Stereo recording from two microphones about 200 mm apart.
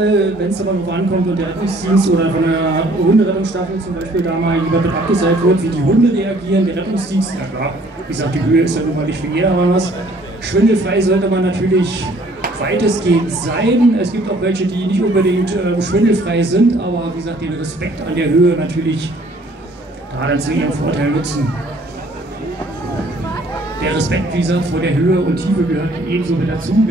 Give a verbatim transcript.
Wenn es aber darauf ankommt und der Rettungsdienst oder von der Hunderettungsstaffel zum Beispiel da mal jemand mit abgeseilt wird, wie die Hunde reagieren, der Rettungsdienst, ja klar, wie gesagt, die Höhe ist ja nun mal nicht für jeder was. Schwindelfrei sollte man natürlich weitestgehend sein. Es gibt auch welche, die nicht unbedingt äh, schwindelfrei sind, aber wie gesagt, den Respekt an der Höhe natürlich da dann zu ihrem Vorteil nutzen. Der Respekt, wie gesagt, vor der Höhe und Tiefe gehört ebenso mit dazu.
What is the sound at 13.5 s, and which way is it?
A man's voice, 60° right (ahead or behind).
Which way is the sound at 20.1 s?
60° right (ahead or behind).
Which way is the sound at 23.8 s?
60° right (ahead or behind).